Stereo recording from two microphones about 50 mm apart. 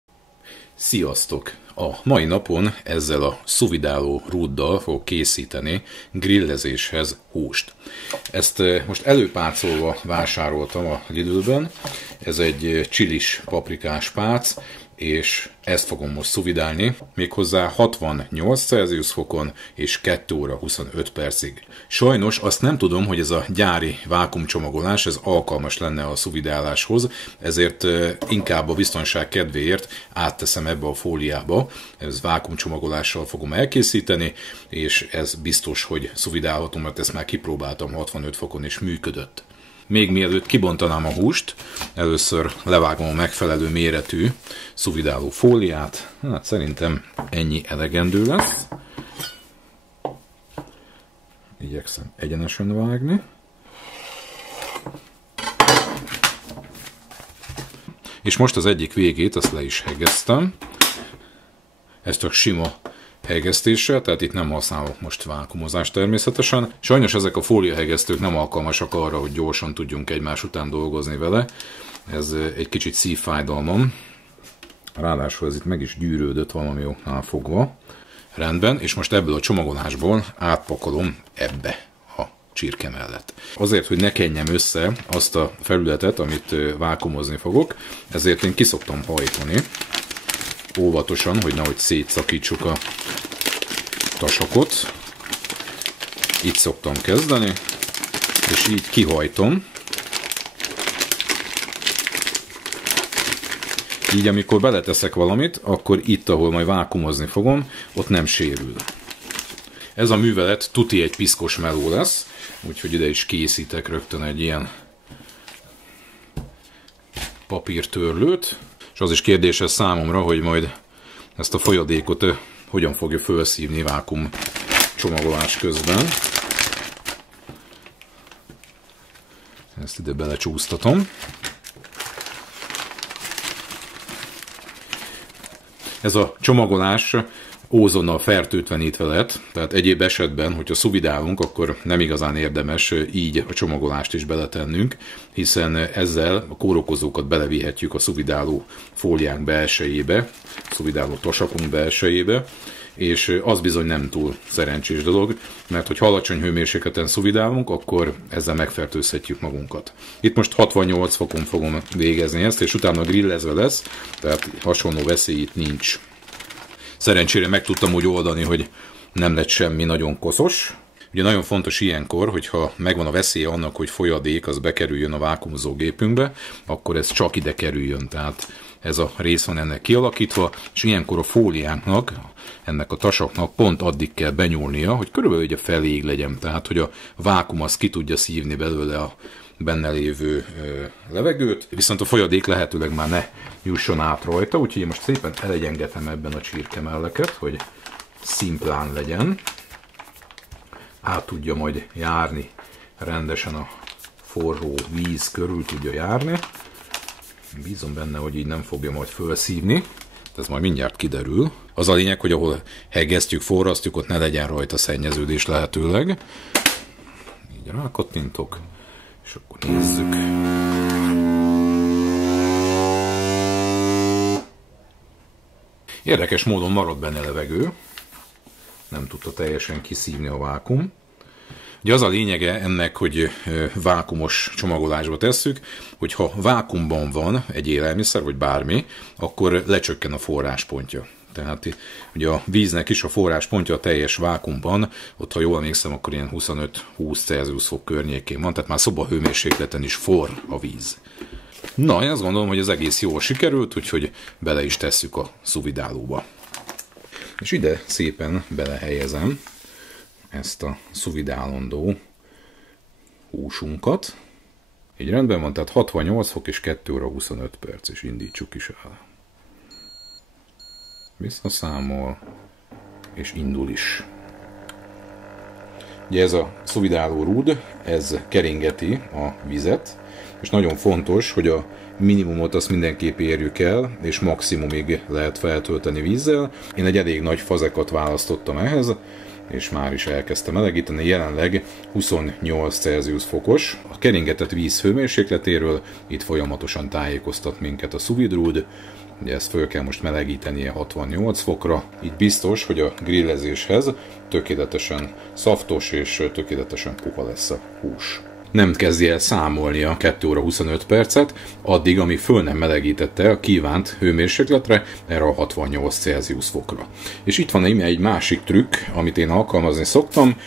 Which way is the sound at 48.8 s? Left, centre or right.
Left.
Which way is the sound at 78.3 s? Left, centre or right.
Centre.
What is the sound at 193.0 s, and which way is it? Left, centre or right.
Speech, left.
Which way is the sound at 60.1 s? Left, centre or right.
Centre.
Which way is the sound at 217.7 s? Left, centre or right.
Left.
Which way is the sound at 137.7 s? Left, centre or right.
Left.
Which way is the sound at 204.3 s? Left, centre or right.
Centre.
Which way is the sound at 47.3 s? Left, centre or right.
Left.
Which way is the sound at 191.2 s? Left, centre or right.
Left.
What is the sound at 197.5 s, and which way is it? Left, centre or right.
Typewriter, centre.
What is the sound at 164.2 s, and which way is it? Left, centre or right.
Speech, left.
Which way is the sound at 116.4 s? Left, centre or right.
Centre.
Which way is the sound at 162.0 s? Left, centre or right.
Left.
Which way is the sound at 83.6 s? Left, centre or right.
Left.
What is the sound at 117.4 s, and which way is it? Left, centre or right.
Speech, centre.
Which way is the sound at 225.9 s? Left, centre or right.
Left.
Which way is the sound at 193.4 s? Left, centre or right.
Left.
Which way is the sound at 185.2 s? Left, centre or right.
Left.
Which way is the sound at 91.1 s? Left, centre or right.
Left.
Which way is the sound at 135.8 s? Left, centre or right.
Left.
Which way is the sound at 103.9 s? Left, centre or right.
Centre.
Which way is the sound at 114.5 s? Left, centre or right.
Left.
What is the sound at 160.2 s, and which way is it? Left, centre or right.
Speech, left.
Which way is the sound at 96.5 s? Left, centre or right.
Centre.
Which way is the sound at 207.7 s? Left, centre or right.
Left.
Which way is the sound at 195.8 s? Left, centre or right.
Centre.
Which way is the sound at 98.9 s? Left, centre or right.
Centre.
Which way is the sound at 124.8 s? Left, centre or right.
Left.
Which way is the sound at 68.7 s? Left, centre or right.
Left.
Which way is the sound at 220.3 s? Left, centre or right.
Centre.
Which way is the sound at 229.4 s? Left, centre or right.
Left.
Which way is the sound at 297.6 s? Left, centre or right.
Centre.